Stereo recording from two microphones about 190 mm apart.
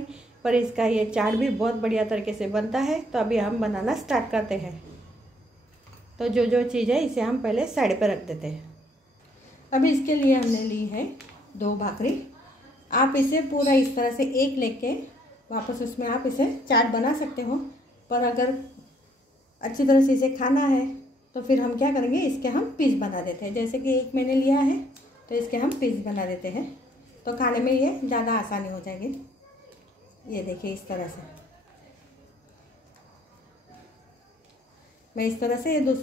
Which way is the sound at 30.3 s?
50° left (ahead or behind).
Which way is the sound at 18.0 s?
50° left (ahead or behind).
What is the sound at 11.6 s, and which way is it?
A woman's voice, 45° left (ahead or behind).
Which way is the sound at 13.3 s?
50° left (ahead or behind).